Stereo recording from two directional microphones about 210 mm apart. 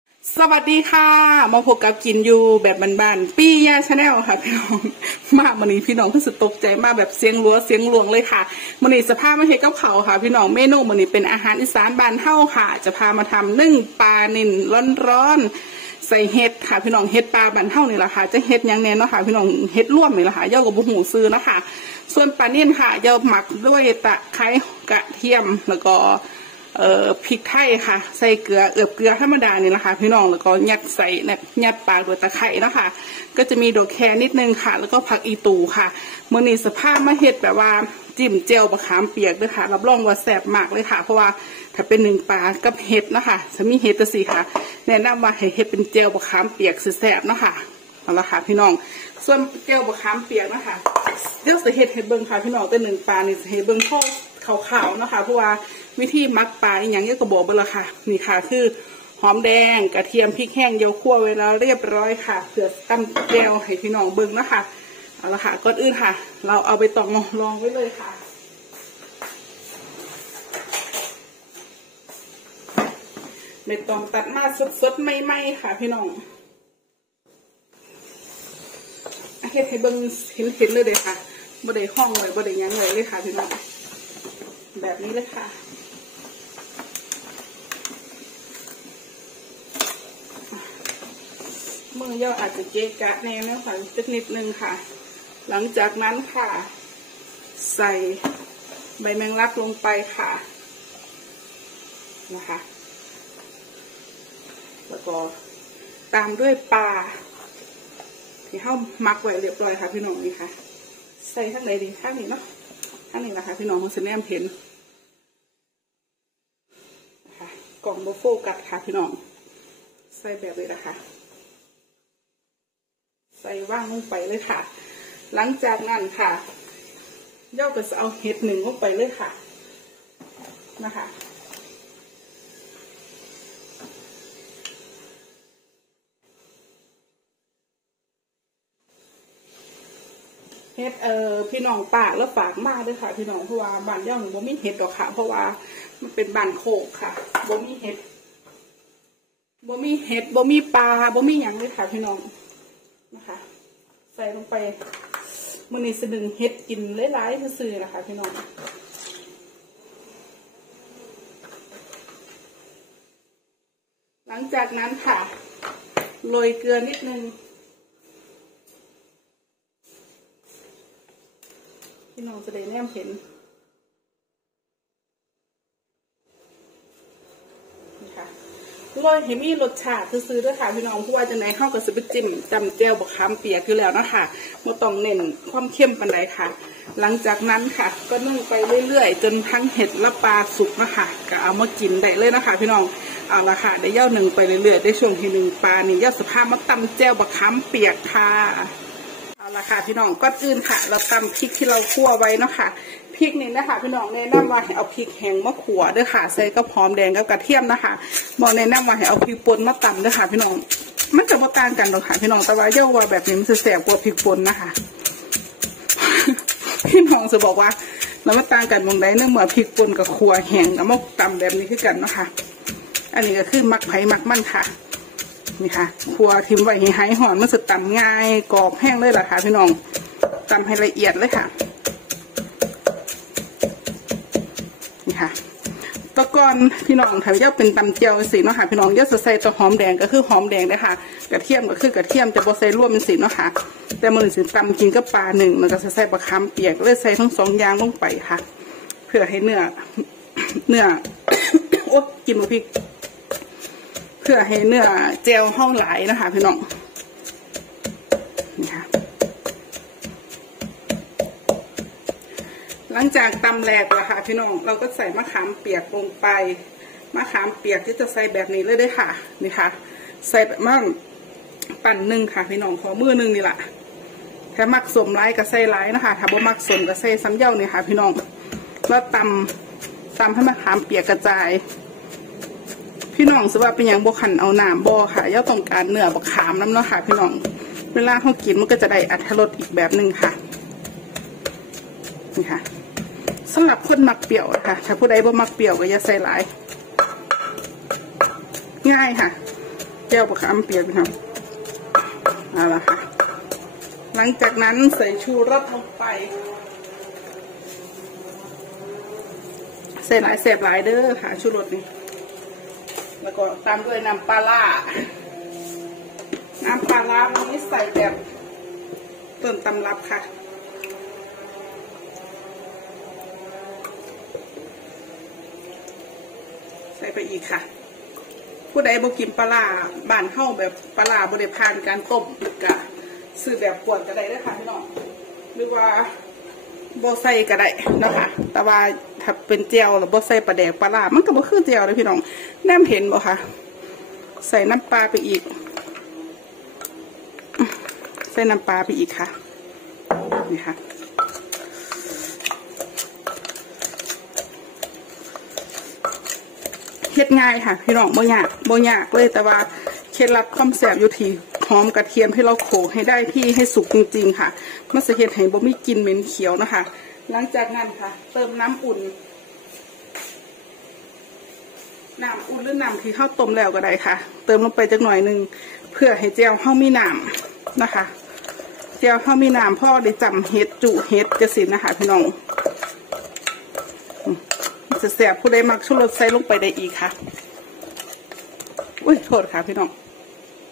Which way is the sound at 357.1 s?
60° left (ahead or behind).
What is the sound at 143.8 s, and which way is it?
A woman's voice, 35° right (ahead or behind).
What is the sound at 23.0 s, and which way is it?
A woman's voice, 45° right (ahead or behind).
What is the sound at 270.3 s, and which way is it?
A woman's voice, 55° left (ahead or behind).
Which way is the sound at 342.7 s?
45° left (ahead or behind).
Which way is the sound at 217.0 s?
45° left (ahead or behind).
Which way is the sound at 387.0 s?
40° left (ahead or behind).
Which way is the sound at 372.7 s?
55° left (ahead or behind).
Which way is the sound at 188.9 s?
45° right (ahead or behind).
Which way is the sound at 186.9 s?
55° right (ahead or behind).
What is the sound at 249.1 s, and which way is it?
Speech, 55° left (ahead or behind).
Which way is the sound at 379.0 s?
55° left (ahead or behind).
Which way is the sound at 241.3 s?
55° left (ahead or behind).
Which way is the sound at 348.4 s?
50° left (ahead or behind).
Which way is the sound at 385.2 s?
55° left (ahead or behind).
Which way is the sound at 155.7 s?
40° right (ahead or behind).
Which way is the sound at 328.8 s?
50° left (ahead or behind).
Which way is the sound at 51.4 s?
50° right (ahead or behind).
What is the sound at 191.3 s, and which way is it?
Speech, 55° right (ahead or behind).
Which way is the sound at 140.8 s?
35° right (ahead or behind).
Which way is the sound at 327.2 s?
50° left (ahead or behind).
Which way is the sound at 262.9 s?
55° left (ahead or behind).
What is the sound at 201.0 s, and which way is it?
Speech, 55° left (ahead or behind).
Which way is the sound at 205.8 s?
50° left (ahead or behind).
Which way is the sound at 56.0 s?
50° right (ahead or behind).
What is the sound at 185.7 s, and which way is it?
Speech, 40° right (ahead or behind).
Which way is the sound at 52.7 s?
40° right (ahead or behind).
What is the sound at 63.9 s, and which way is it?
A woman's voice, 45° right (ahead or behind).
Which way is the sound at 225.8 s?
60° left (ahead or behind).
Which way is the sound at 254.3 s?
55° left (ahead or behind).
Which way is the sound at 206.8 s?
45° left (ahead or behind).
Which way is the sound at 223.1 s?
55° left (ahead or behind).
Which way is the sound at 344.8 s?
50° left (ahead or behind).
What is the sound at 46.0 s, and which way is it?
A woman's voice, 45° right (ahead or behind).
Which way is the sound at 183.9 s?
45° right (ahead or behind).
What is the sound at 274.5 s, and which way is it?
A woman's voice, 55° left (ahead or behind).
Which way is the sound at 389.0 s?
45° left (ahead or behind).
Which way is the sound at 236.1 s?
55° left (ahead or behind).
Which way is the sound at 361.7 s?
55° left (ahead or behind).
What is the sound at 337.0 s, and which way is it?
Speech, 50° left (ahead or behind).